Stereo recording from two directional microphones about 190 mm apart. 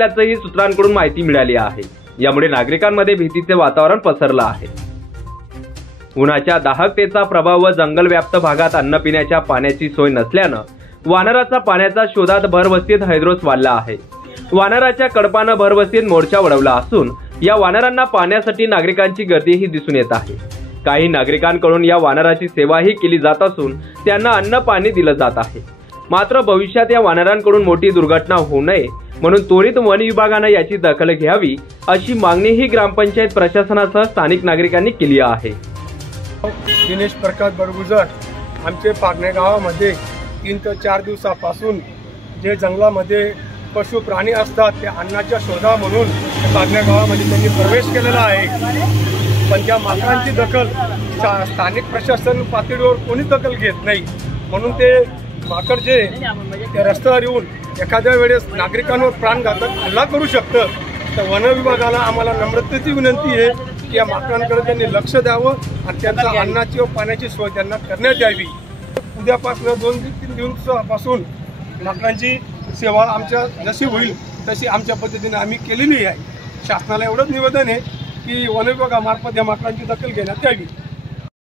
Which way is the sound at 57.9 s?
10° right (ahead or behind).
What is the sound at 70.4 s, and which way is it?
Speech, 5° right (ahead or behind).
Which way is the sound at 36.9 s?
5° right (ahead or behind).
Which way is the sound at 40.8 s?
10° right (ahead or behind).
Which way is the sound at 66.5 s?
15° right (ahead or behind).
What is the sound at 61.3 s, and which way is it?
Speech, 5° right (ahead or behind).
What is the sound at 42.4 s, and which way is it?
Speech, 15° right (ahead or behind).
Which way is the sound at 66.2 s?
Centre (ahead or behind).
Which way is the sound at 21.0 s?
5° left (ahead or behind).